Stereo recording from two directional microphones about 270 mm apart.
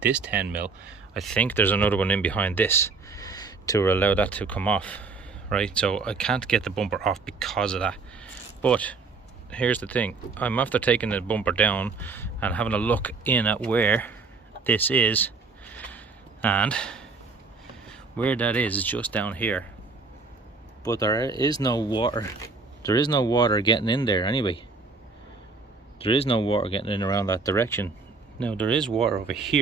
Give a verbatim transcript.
this ten mil. I think there's another one in behind this to allow that to come off, right? So I can't get the bumper off because of that. But here's the thing, I'm after taking the bumper down and having a look in at where this is, and where that is is just down here, but there is no water there is no water getting in there anyway. There is no water getting in around that direction. Now there is water over here.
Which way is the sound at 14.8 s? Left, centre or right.
Centre.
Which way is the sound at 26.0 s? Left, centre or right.
Centre.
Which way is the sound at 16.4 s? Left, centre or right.
Centre.